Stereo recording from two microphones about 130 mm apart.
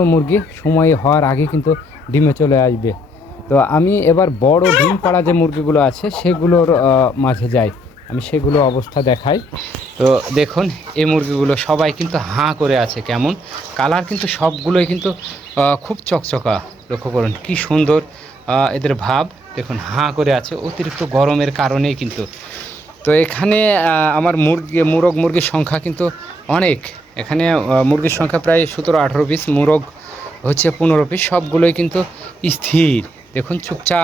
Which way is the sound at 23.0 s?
10° left (ahead or behind).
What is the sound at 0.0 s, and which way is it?
Speech, 15° left (ahead or behind).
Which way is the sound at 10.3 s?
Centre (ahead or behind).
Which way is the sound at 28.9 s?
5° left (ahead or behind).